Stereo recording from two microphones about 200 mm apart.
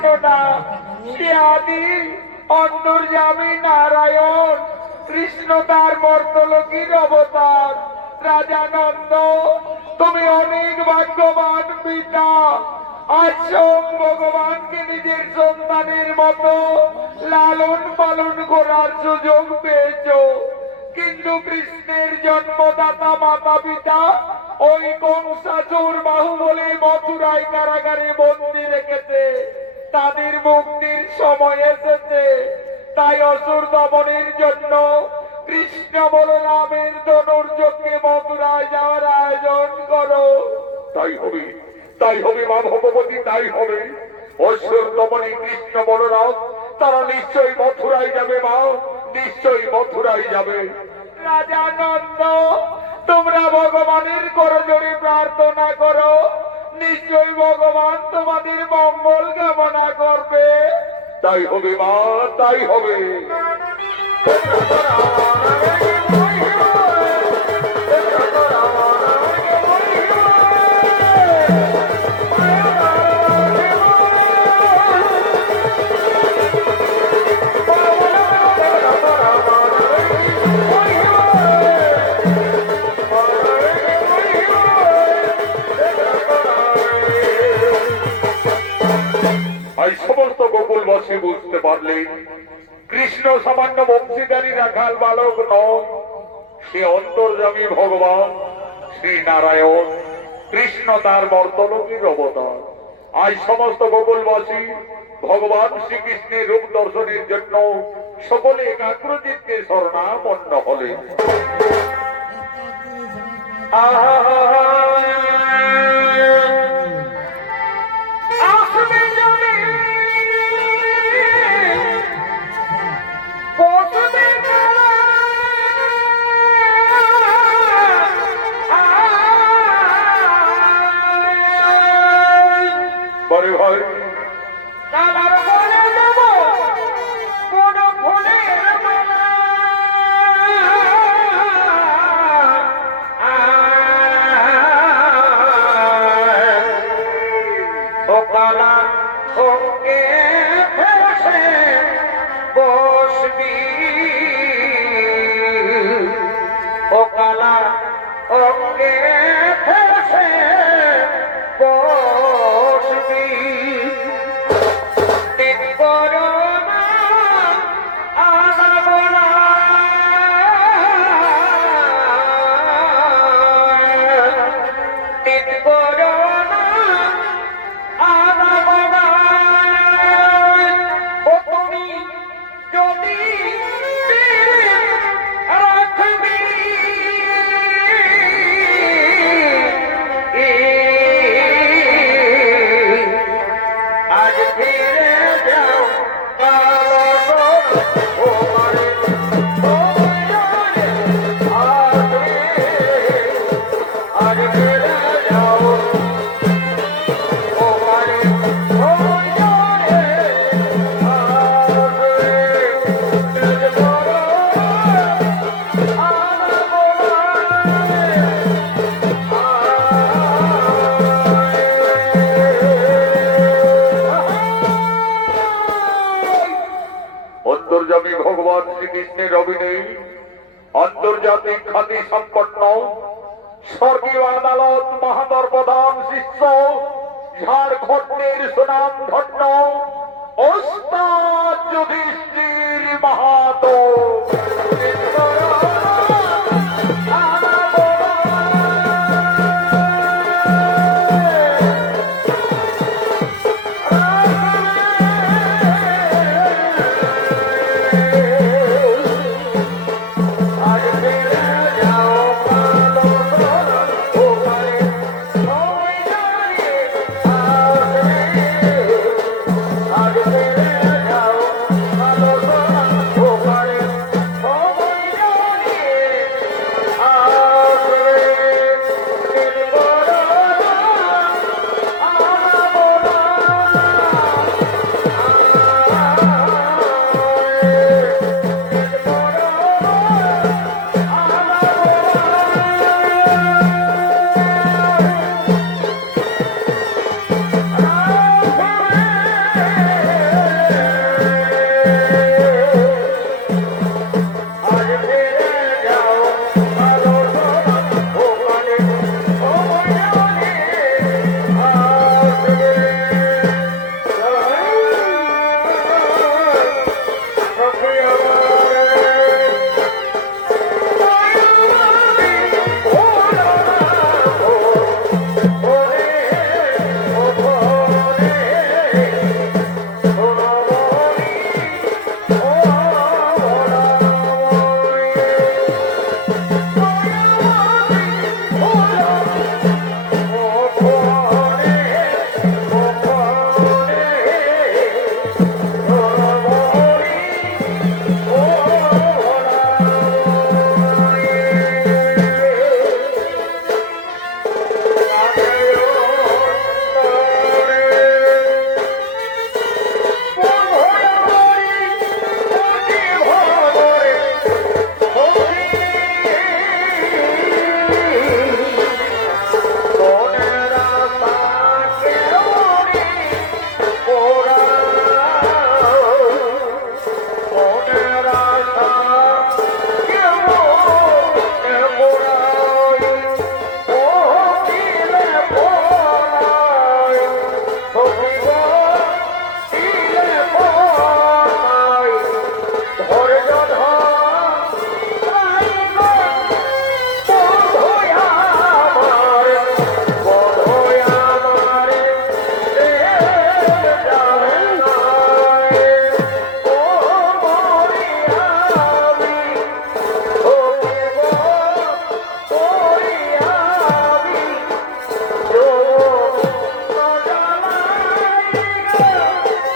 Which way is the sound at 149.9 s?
35° left (ahead or behind).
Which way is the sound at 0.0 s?
35° left (ahead or behind).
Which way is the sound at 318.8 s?
55° left (ahead or behind).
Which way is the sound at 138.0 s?
35° left (ahead or behind).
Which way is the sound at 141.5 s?
30° left (ahead or behind).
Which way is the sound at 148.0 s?
35° left (ahead or behind).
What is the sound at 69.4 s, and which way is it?
Music, 35° left (ahead or behind).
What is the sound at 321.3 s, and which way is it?
Music, 45° left (ahead or behind).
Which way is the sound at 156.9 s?
35° left (ahead or behind).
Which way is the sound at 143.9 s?
35° left (ahead or behind).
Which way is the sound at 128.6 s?
35° left (ahead or behind).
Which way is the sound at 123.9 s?
40° left (ahead or behind).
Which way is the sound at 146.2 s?
35° left (ahead or behind).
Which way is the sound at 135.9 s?
35° left (ahead or behind).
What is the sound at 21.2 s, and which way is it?
A man's voice, 30° left (ahead or behind).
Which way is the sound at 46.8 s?
30° left (ahead or behind).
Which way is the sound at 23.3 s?
30° left (ahead or behind).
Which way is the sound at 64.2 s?
30° left (ahead or behind).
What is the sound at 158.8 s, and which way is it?
Music, 35° left (ahead or behind).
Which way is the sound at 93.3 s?
35° left (ahead or behind).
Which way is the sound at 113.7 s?
35° left (ahead or behind).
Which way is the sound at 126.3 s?
35° left (ahead or behind).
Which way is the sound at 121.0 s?
35° left (ahead or behind).